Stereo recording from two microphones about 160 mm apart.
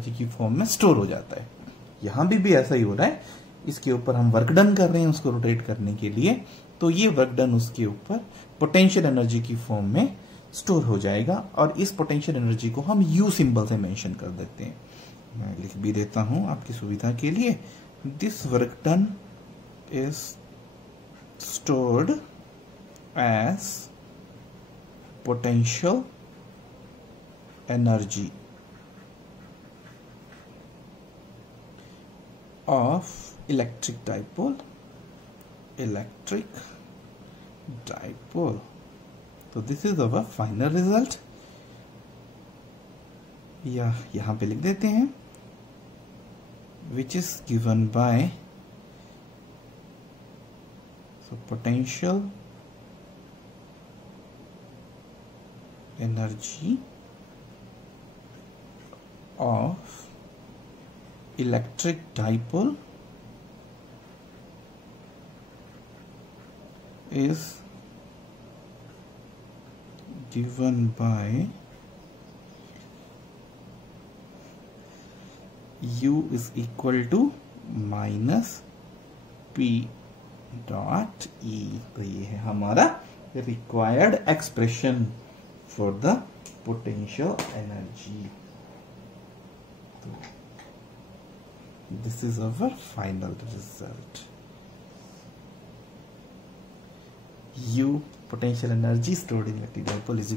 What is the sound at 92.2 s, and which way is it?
Speech, 40° left (ahead or behind).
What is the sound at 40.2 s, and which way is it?
Speech, 40° left (ahead or behind).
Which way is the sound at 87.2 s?
45° left (ahead or behind).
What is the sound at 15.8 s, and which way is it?
Speech, 45° left (ahead or behind).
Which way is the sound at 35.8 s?
40° left (ahead or behind).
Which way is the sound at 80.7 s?
40° left (ahead or behind).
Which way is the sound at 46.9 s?
45° left (ahead or behind).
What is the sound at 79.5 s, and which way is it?
Speech, 45° left (ahead or behind).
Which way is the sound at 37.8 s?
45° left (ahead or behind).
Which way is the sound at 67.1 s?
40° left (ahead or behind).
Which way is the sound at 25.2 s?
40° left (ahead or behind).